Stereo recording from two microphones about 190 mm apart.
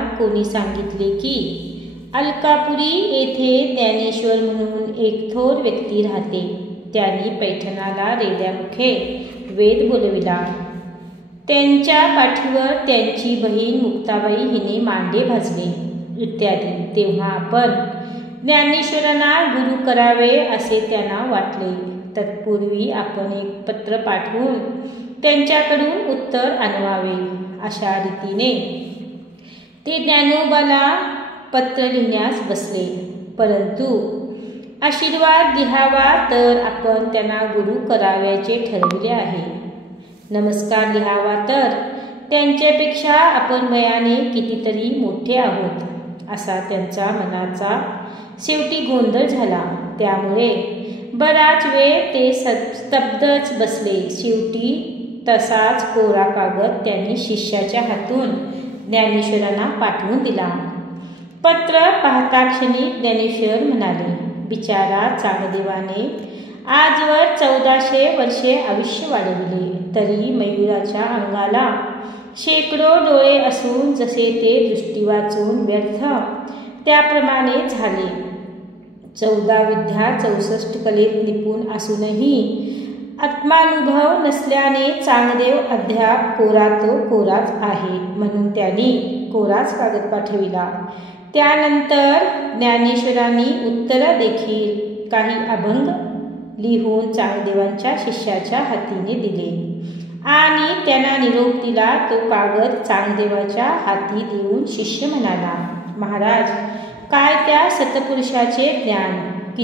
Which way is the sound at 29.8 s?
20° right (ahead or behind).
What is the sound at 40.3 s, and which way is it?
A woman's voice, 25° right (ahead or behind).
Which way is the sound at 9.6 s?
20° right (ahead or behind).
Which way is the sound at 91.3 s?
25° right (ahead or behind).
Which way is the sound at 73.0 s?
20° right (ahead or behind).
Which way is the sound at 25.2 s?
20° right (ahead or behind).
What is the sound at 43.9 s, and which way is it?
A woman's voice, 20° right (ahead or behind).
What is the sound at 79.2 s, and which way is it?
A woman's voice, 25° right (ahead or behind).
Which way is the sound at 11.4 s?
20° right (ahead or behind).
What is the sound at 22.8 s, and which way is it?
A woman's voice, 20° right (ahead or behind).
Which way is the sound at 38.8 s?
10° right (ahead or behind).